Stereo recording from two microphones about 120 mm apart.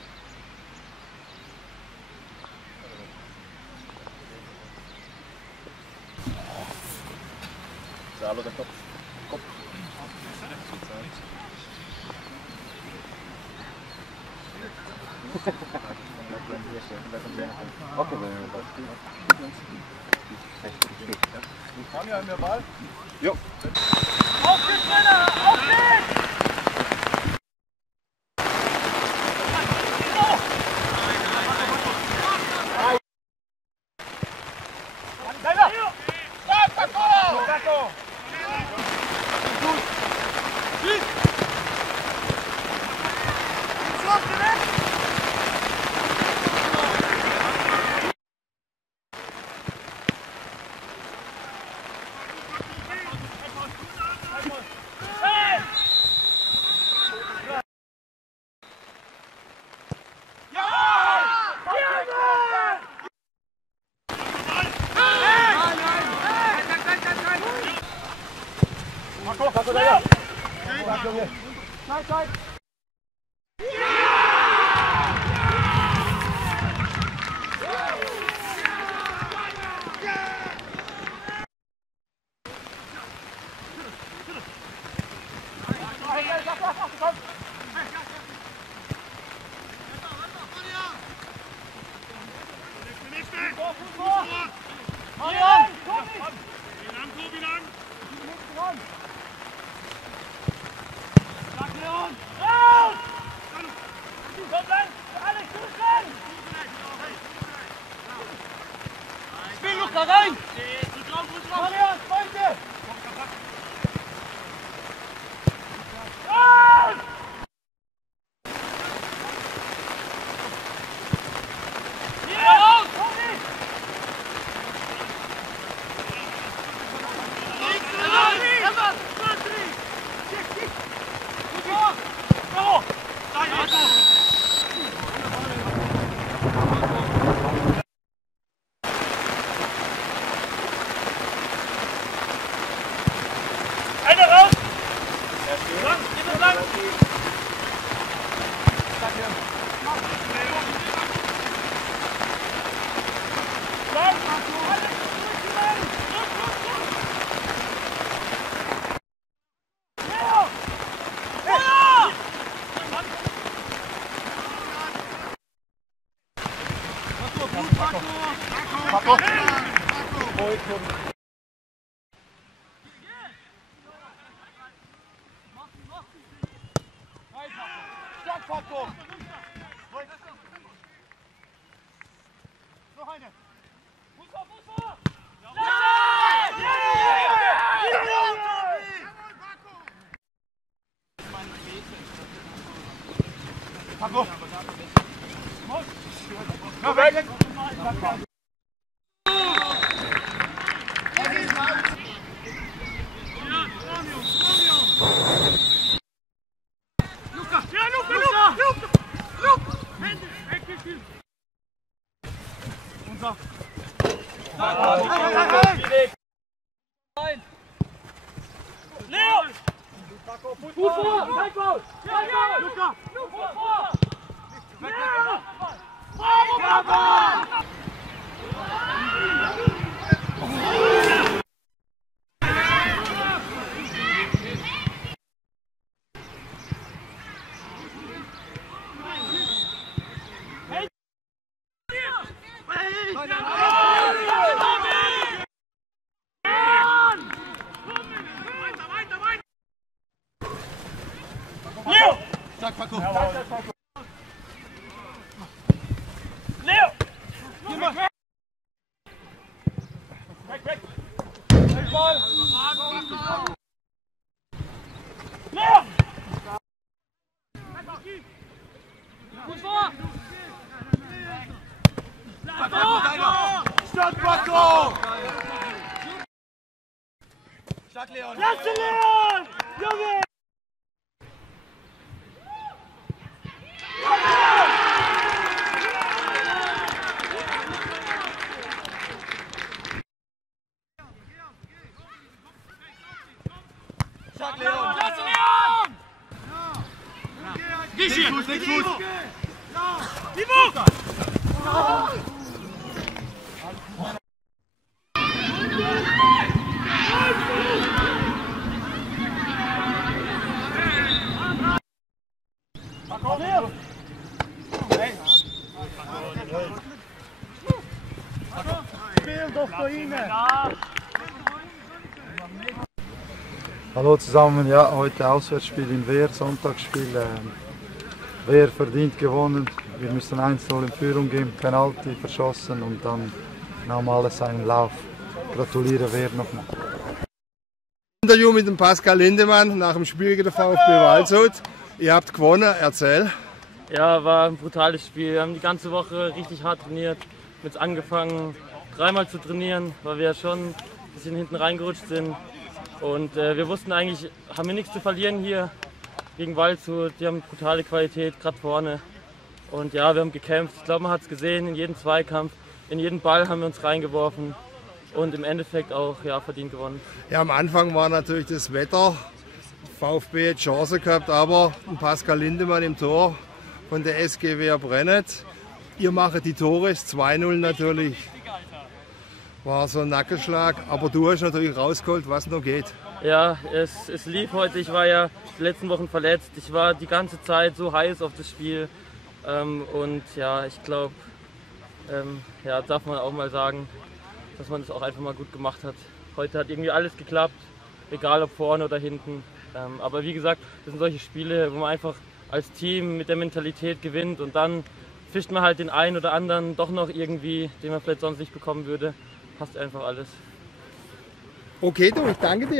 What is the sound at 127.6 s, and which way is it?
Boat, centre (ahead or behind).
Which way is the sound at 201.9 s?
5° right (ahead or behind).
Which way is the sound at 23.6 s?
Centre (ahead or behind).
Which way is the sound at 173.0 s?
10° right (ahead or behind).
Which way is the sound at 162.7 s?
5° left (ahead or behind).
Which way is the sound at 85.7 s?
20° right (ahead or behind).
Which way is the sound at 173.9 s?
5° right (ahead or behind).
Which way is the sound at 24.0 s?
5° right (ahead or behind).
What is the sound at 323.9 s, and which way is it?
Speech, 15° right (ahead or behind).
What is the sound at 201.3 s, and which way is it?
Run, 5° right (ahead or behind).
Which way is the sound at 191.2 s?
5° right (ahead or behind).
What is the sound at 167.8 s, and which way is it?
Run, 5° right (ahead or behind).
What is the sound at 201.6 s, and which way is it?
Run, 25° right (ahead or behind).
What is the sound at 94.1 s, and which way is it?
Boat, centre (ahead or behind).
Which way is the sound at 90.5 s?
Centre (ahead or behind).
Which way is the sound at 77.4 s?
5° right (ahead or behind).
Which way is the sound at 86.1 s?
20° right (ahead or behind).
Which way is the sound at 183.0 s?
5° right (ahead or behind).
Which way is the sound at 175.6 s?
10° right (ahead or behind).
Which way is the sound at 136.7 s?
Centre (ahead or behind).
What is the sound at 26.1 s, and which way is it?
Rain on surface, 5° left (ahead or behind).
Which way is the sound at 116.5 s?
25° right (ahead or behind).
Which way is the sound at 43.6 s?
Centre (ahead or behind).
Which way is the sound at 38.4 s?
Centre (ahead or behind).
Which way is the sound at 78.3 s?
Centre (ahead or behind).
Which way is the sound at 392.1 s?
10° right (ahead or behind).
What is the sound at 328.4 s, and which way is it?
Speech, 10° right (ahead or behind).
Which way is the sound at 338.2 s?
40° left (ahead or behind).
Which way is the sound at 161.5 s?
5° right (ahead or behind).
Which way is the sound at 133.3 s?
Centre (ahead or behind).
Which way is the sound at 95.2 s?
5° right (ahead or behind).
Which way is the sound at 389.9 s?
10° right (ahead or behind).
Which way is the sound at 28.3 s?
5° left (ahead or behind).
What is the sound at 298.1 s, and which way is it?
A man's voice, centre (ahead or behind).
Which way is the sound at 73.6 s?
5° right (ahead or behind).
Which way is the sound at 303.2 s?
10° right (ahead or behind).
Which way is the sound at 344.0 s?
15° right (ahead or behind).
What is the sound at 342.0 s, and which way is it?
Speech, 55° left (ahead or behind).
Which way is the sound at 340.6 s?
5° right (ahead or behind).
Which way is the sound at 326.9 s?
Centre (ahead or behind).